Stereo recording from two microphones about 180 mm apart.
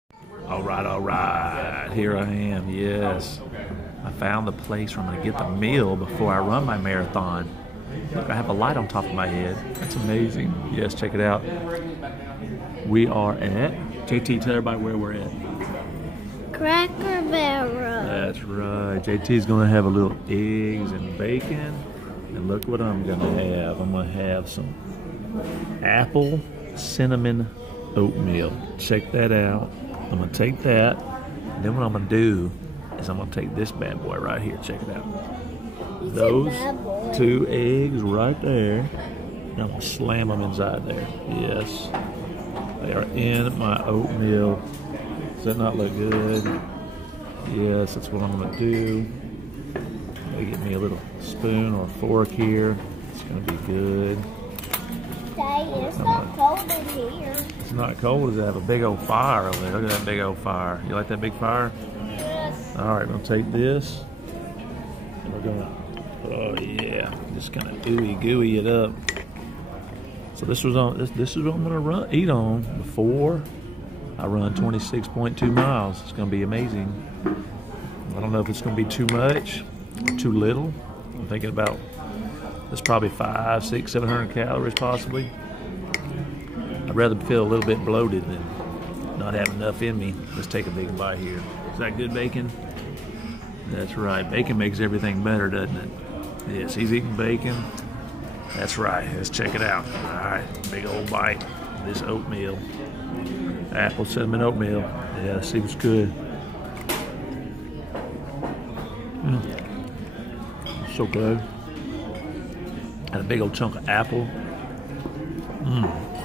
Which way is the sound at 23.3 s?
30° right (ahead or behind).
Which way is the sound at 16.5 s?
5° left (ahead or behind).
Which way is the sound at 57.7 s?
35° right (ahead or behind).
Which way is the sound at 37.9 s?
35° right (ahead or behind).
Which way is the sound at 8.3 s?
10° left (ahead or behind).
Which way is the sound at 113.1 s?
Centre (ahead or behind).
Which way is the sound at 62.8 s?
15° right (ahead or behind).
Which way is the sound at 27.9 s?
50° right (ahead or behind).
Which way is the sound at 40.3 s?
25° right (ahead or behind).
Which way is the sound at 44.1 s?
25° right (ahead or behind).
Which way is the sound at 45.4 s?
25° right (ahead or behind).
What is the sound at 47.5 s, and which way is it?
Speech, 40° right (ahead or behind).